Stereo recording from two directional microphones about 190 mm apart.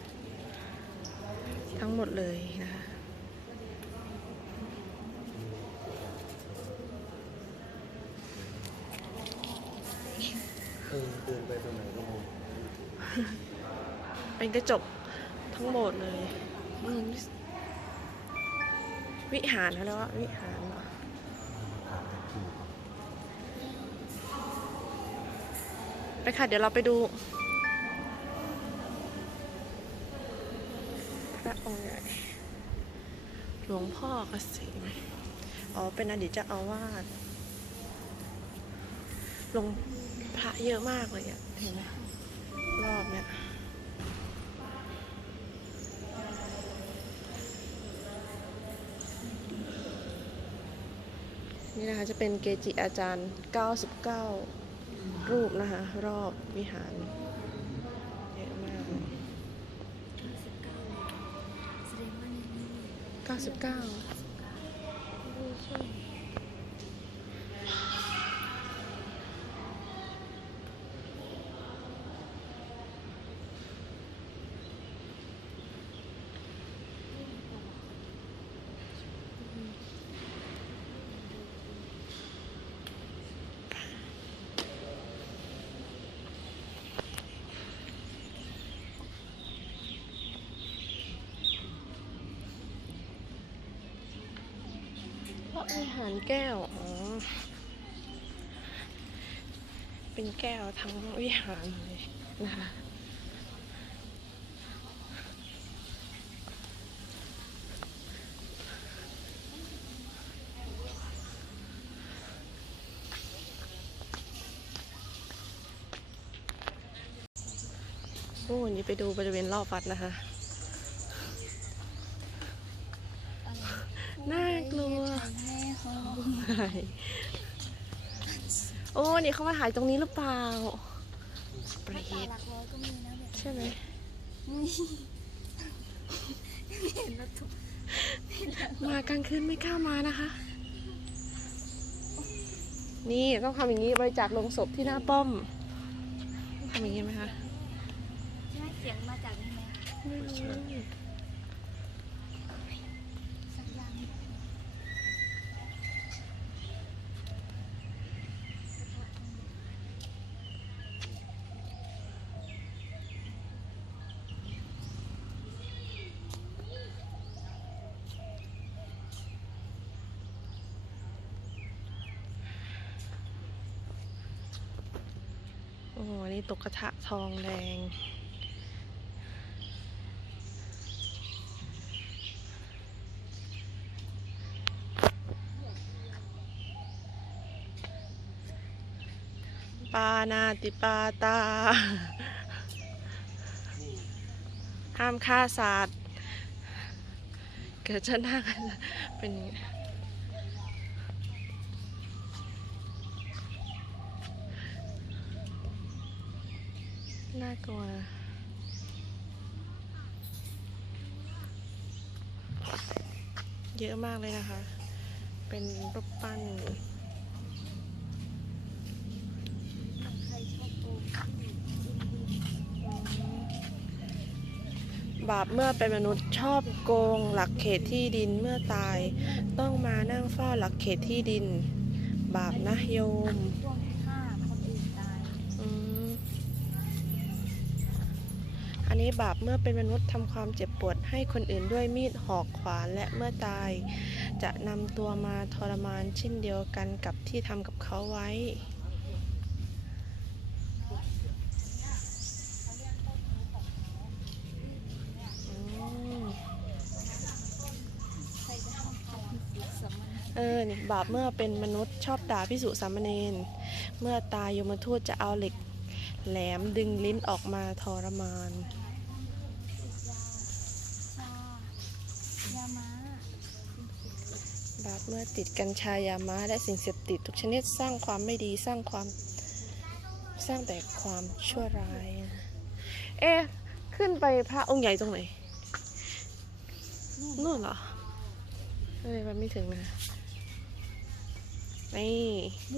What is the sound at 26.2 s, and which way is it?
Speech, 10° left (ahead or behind).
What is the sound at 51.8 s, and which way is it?
A woman's voice, 5° left (ahead or behind).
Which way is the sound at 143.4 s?
15° left (ahead or behind).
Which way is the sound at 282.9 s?
5° left (ahead or behind).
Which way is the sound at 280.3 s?
5° right (ahead or behind).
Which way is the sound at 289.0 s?
5° left (ahead or behind).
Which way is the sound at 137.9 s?
Centre (ahead or behind).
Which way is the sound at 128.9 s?
Centre (ahead or behind).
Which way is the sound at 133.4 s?
10° left (ahead or behind).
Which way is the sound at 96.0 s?
20° left (ahead or behind).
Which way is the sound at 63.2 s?
15° left (ahead or behind).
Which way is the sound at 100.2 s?
5° left (ahead or behind).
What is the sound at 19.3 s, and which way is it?
A woman's voice, 5° left (ahead or behind).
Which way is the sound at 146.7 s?
Centre (ahead or behind).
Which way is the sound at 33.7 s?
Centre (ahead or behind).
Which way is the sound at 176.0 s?
5° left (ahead or behind).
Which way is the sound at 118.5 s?
Centre (ahead or behind).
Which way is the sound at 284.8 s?
5° right (ahead or behind).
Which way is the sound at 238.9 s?
Centre (ahead or behind).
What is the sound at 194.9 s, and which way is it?
Speech, 5° left (ahead or behind).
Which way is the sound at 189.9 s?
Centre (ahead or behind).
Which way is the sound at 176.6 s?
5° left (ahead or behind).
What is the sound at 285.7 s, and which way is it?
Cricket, 10° right (ahead or behind).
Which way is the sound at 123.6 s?
5° left (ahead or behind).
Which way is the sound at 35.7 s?
5° right (ahead or behind).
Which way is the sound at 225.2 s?
5° left (ahead or behind).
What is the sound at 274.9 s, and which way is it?
Speech, 5° right (ahead or behind).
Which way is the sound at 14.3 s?
Centre (ahead or behind).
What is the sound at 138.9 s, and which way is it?
A woman's voice, 5° left (ahead or behind).